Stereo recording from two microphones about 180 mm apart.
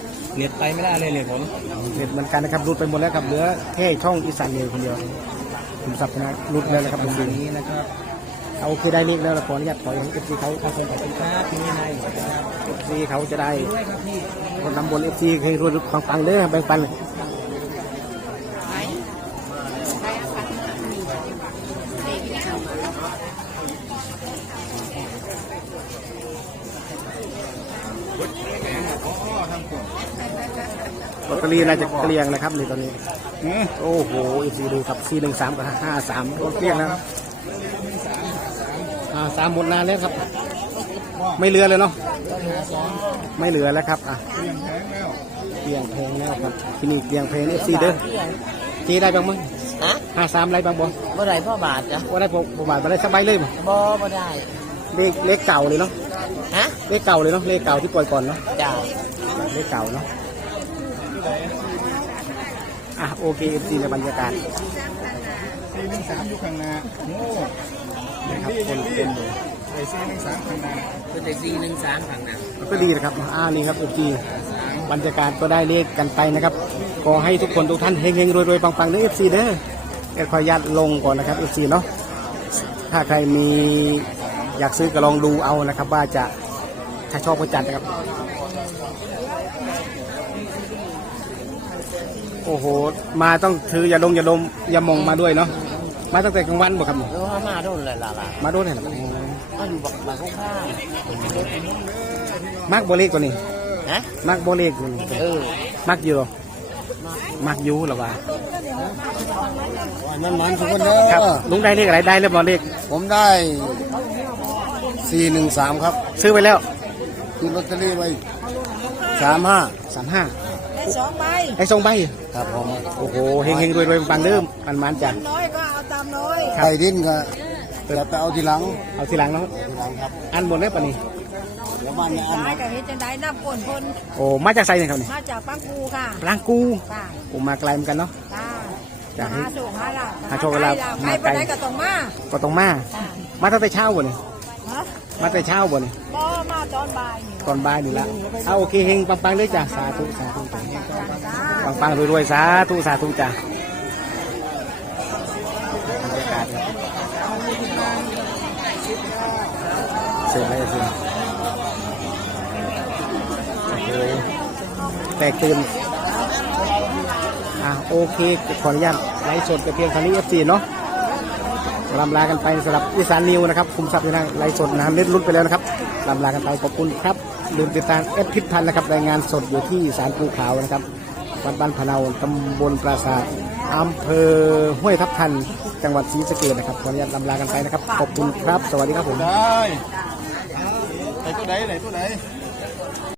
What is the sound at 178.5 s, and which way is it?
Speech, 20° right (ahead or behind).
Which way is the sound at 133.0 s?
Centre (ahead or behind).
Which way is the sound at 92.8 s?
5° right (ahead or behind).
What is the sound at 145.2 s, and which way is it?
Speech, 25° right (ahead or behind).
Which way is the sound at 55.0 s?
20° right (ahead or behind).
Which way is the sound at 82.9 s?
20° right (ahead or behind).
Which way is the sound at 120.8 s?
30° right (ahead or behind).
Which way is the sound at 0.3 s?
55° right (ahead or behind).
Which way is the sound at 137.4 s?
20° right (ahead or behind).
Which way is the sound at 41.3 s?
25° right (ahead or behind).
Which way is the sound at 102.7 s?
20° right (ahead or behind).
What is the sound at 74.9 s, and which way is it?
Speech, 25° right (ahead or behind).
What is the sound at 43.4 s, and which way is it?
Speech, 15° right (ahead or behind).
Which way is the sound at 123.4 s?
15° right (ahead or behind).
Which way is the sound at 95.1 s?
30° right (ahead or behind).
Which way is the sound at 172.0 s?
25° right (ahead or behind).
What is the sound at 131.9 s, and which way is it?
Speech, 45° right (ahead or behind).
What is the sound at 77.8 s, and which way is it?
Speech, 25° right (ahead or behind).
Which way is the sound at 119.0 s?
35° right (ahead or behind).